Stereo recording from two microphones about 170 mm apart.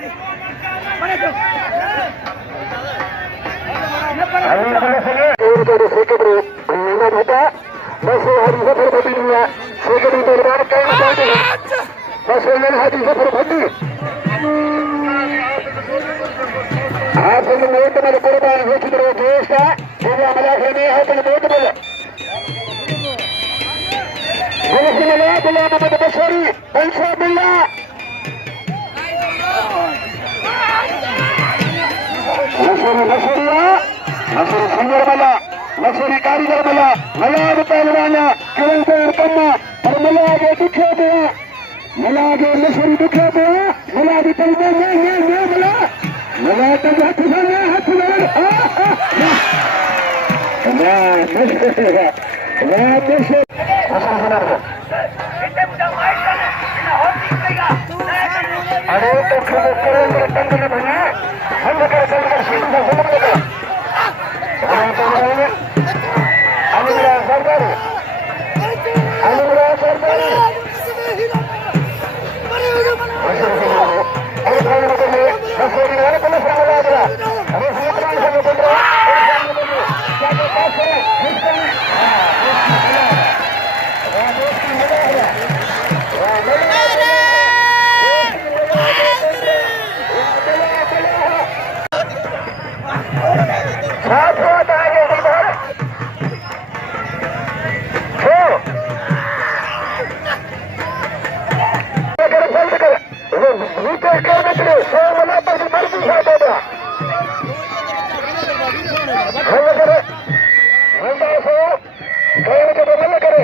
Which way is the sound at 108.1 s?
25° left (ahead or behind).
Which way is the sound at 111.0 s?
35° left (ahead or behind).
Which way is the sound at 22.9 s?
40° left (ahead or behind).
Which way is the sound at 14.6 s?
5° right (ahead or behind).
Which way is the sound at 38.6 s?
30° right (ahead or behind).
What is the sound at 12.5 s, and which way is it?
Speech, 30° left (ahead or behind).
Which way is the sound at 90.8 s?
70° left (ahead or behind).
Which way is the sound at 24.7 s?
45° right (ahead or behind).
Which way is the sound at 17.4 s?
25° right (ahead or behind).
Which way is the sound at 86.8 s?
5° left (ahead or behind).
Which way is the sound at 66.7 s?
Centre (ahead or behind).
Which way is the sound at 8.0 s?
15° left (ahead or behind).